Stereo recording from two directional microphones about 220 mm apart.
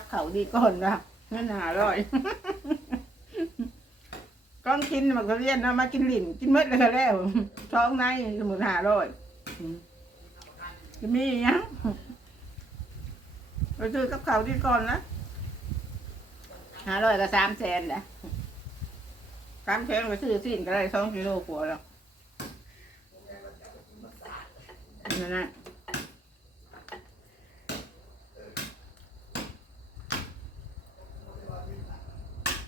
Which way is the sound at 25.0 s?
5° left (ahead or behind).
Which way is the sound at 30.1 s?
50° left (ahead or behind).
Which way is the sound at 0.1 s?
5° left (ahead or behind).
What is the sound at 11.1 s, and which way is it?
Speech, centre (ahead or behind).